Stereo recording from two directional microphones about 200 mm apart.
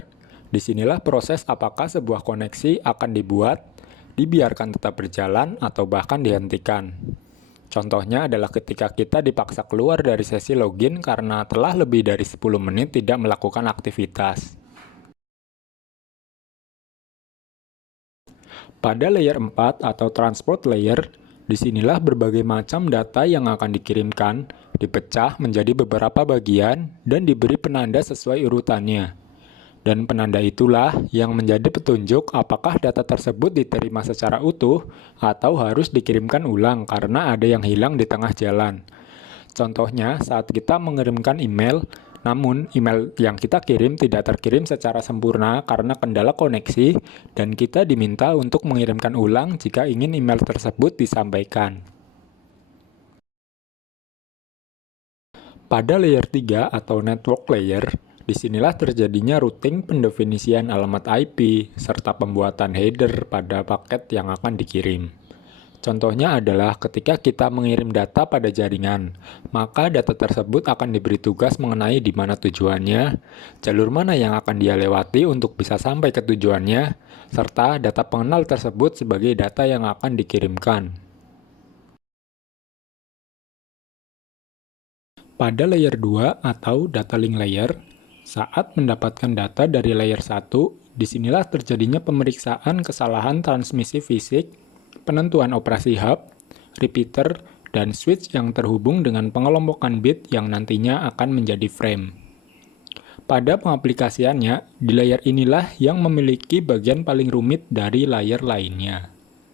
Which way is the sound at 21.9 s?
45° left (ahead or behind).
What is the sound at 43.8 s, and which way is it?
Speech, 45° left (ahead or behind).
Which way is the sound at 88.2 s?
40° left (ahead or behind).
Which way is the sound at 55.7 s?
45° left (ahead or behind).